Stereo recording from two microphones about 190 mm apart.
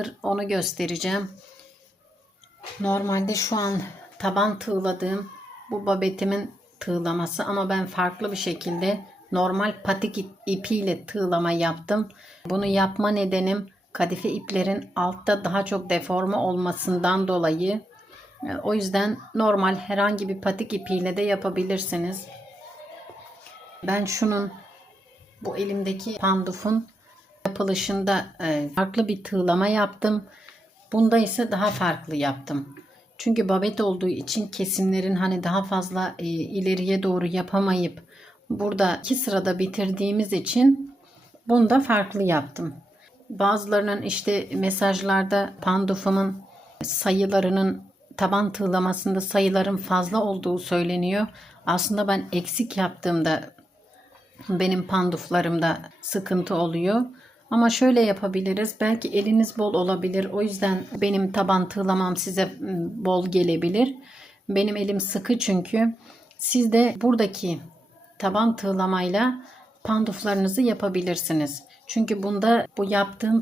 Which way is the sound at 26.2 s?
15° right (ahead or behind).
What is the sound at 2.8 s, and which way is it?
Speech, 10° left (ahead or behind).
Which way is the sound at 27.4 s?
Centre (ahead or behind).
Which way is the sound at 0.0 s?
Centre (ahead or behind).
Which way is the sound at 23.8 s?
15° right (ahead or behind).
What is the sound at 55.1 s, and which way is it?
Speech, centre (ahead or behind).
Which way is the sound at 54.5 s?
Centre (ahead or behind).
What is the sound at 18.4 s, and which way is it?
Speech, centre (ahead or behind).